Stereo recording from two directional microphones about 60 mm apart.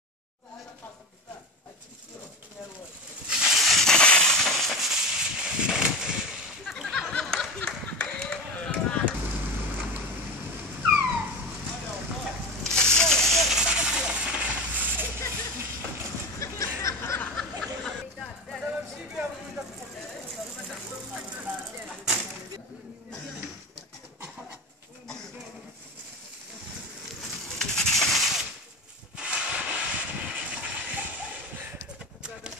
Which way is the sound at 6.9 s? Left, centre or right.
Centre.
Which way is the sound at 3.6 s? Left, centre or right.
Centre.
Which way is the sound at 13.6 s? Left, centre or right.
Centre.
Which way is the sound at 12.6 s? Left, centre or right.
Centre.